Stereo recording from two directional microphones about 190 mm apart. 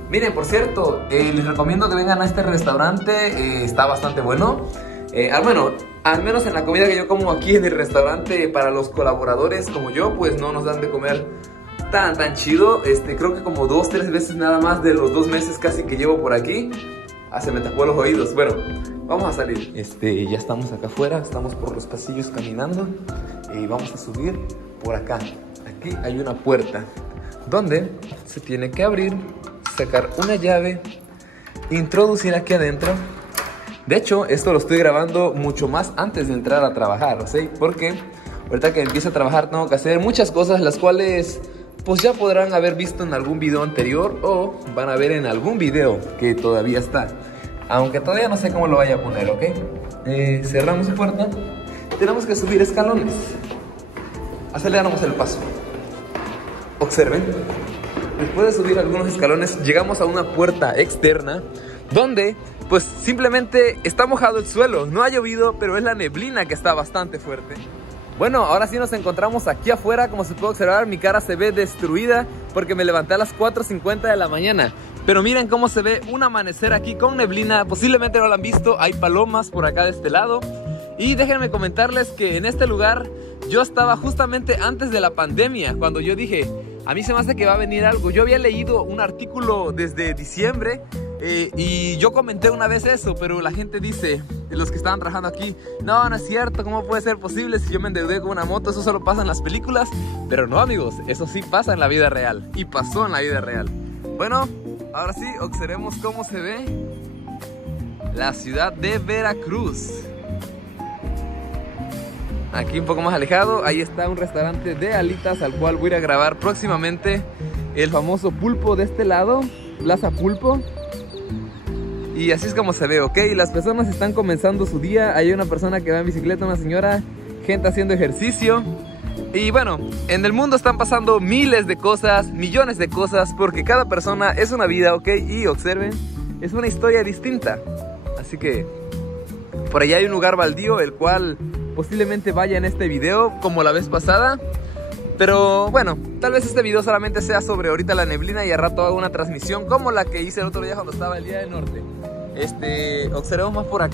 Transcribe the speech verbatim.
Miren, por cierto, eh, les recomiendo que vengan a este restaurante, eh, está bastante bueno. Eh, al, bueno, al menos en la comida que yo como aquí en el restaurante, para los colaboradores como yo, pues no nos dan de comer tan tan chido. Este, creo que como dos, tres veces nada más de los dos meses casi que llevo por aquí. Ah, se me tapó los oídos. Bueno, vamos a salir. Este, ya estamos acá afuera, estamos por los pasillos caminando y vamos a subir por acá. Aquí hay una puerta donde se tiene que abrir, sacar una llave, introducir aquí adentro. De hecho, esto lo estoy grabando mucho más antes de entrar a trabajar, ¿sí? Porque ahorita que empiezo a trabajar tengo que hacer muchas cosas, las cuales pues ya podrán haber visto en algún video anterior o van a ver en algún video que todavía está. Aunque todavía no sé cómo lo vaya a poner, ¿ok? Eh, cerramos la puerta. Tenemos que subir escalones. Aceleramos el paso. Observen. Después de subir algunos escalones, llegamos a una puerta externa donde pues simplemente está mojado el suelo. No ha llovido, pero es la neblina que está bastante fuerte. Bueno, ahora sí nos encontramos aquí afuera. Como se puede observar, mi cara se ve destruida porque me levanté a las cuatro cincuenta de la mañana. Pero miren cómo se ve un amanecer aquí con neblina. Posiblemente no lo han visto, hay palomas por acá de este lado. Y déjenme comentarles que en este lugar yo estaba justamente antes de la pandemia, cuando yo dije, a mí se me hace que va a venir algo. Yo había leído un artículo desde diciembre eh, y yo comenté una vez eso, pero la gente dice, los que estaban trabajando aquí, no, no es cierto, ¿cómo puede ser posible si yo me endeudé con una moto? Eso solo pasa en las películas. Pero no, amigos, eso sí pasa en la vida real, y pasó en la vida real. Bueno, ahora sí, observemos cómo se ve la ciudad de Veracruz. Aquí un poco más alejado, ahí está un restaurante de alitas al cual voy a ir a grabar próximamente. El famoso Pulpo de este lado, Plaza Pulpo. Y así es como se ve, ¿ok? Las personas están comenzando su día. Hay una persona que va en bicicleta, una señora, gente haciendo ejercicio. Y bueno, en el mundo están pasando miles de cosas, millones de cosas, porque cada persona es una vida, ¿ok? Y observen, es una historia distinta. Así que por allá hay un lugar baldío, el cual posiblemente vaya en este video como la vez pasada. Pero bueno, tal vez este video solamente sea sobre ahorita la neblina y al rato hago una transmisión como la que hice el otro día cuando estaba el Día del Norte. Este, observemos más por acá.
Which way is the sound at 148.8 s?
Centre (ahead or behind).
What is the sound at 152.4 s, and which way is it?
Speech, 25° left (ahead or behind).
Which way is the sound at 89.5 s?
15° left (ahead or behind).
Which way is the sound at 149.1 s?
15° left (ahead or behind).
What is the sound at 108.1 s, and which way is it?
Speech, 5° left (ahead or behind).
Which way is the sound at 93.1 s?
30° left (ahead or behind).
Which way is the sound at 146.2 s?
Centre (ahead or behind).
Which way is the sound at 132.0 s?
5° left (ahead or behind).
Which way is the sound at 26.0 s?
15° left (ahead or behind).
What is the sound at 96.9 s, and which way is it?
Speech, 20° left (ahead or behind).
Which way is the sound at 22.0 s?
10° left (ahead or behind).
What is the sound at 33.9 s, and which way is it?
Speech, 10° left (ahead or behind).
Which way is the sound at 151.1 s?
Centre (ahead or behind).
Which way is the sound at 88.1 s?
60° left (ahead or behind).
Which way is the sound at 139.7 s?
10° left (ahead or behind).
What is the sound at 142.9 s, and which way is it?
Speech, 10° left (ahead or behind).